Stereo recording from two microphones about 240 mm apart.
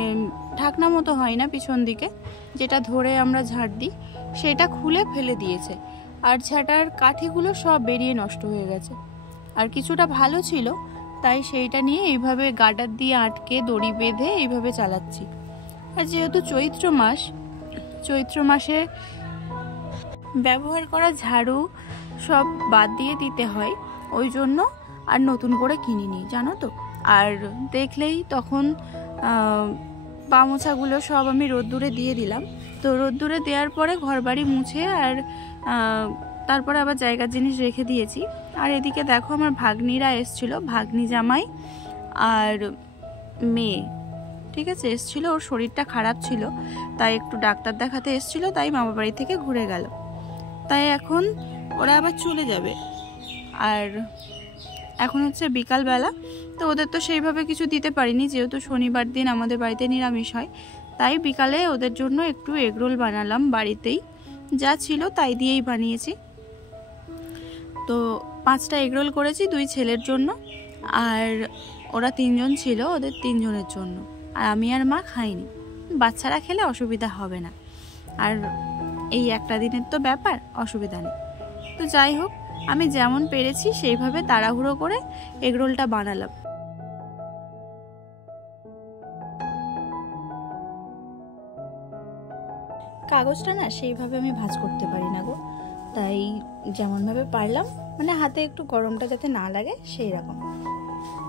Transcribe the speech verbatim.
ঢাকনা মতো হয় না পিছন দিকে, যেটা ধরে আমরা ঝাড় দিই, সেটা খুলে ফেলে দিয়েছে। আর ঝাঁটার কাঠিগুলো সব বেরিয়ে নষ্ট হয়ে গেছে। আর কিছুটা ভালো ছিল, তাই সেইটা নিয়ে এইভাবে গার্ডার দিয়ে আটকে দড়ি বেঁধে এইভাবে চালাচ্ছি। আর যেহেতু চৈত্র মাস, চৈত্র মাসে ব্যবহার করা ঝাড়ু সব বাদ দিয়ে দিতে হয়, ওই জন্য আর নতুন করে কিনিনি, জানো তো। আর দেখলেই তখন পা মোছাগুলো সব আমি রোদ্দুরে দিয়ে দিলাম। তো রোদ্দুরে দেওয়ার পরে ঘর বাড়ি মুছে আর তারপরে আবার জায়গার জিনিস রেখে দিয়েছি। আর এদিকে দেখো আমার ভাগ্নিরা এসছিল, ভাগ্নি জামাই আর মেয়ে, ঠিক আছে, এসছিল। ওর শরীরটা খারাপ ছিল, তাই একটু ডাক্তার দেখাতে এসছিল, তাই মামা বাড়ি থেকে ঘুরে গেল। তাই এখন ওরা আবার চলে যাবে। আর এখন হচ্ছে বিকালবেলা, তো ওদের তো সেইভাবে কিছু দিতে পারিনি, যেহেতু শনিবার দিন আমাদের বাড়িতে নিরামিষ হয়। তাই বিকালে ওদের জন্য একটু এগরোল বানালাম বাড়িতেই, যা ছিল তাই দিয়েই বানিয়েছি। তো পাঁচটা এগরোল করেছি দুই ছেলের জন্য, আর ওরা তিনজন ছিল, ওদের তিনজনের জন্য। আর আমি আর মা খাইনি, বাচ্চারা খেলে অসুবিধা হবে না, আর এই একটা দিনের তো ব্যাপার, অসুবিধা নেই। তো যাই হোক, আমি যেমন পেরেছি সেইভাবে তাড়াহুড়ো করে এগরোলটা বানালাম। কাগজটা না সেইভাবে আমি ভাঁজ করতে পারি না গো, তাই যেমনভাবে পারলাম, মানে হাতে একটু গরমটা যাতে না লাগে সেই রকম।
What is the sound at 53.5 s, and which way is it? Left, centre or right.
Speech, centre.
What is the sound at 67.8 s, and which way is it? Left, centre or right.
Speech, centre.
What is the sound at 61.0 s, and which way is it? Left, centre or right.
Speech, centre.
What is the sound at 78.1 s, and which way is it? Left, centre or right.
Speech, centre.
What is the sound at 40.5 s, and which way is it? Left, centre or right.
Speech, centre.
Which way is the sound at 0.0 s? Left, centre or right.
Centre.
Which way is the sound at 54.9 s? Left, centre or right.
Centre.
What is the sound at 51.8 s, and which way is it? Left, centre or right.
Speech, centre.